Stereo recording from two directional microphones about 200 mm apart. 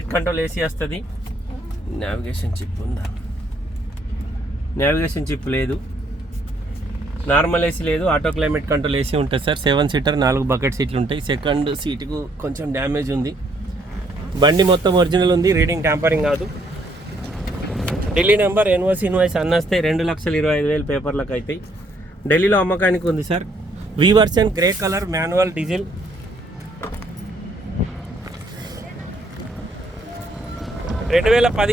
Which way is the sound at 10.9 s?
25° right (ahead or behind).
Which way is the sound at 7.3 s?
10° left (ahead or behind).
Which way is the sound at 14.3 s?
20° right (ahead or behind).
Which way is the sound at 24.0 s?
20° right (ahead or behind).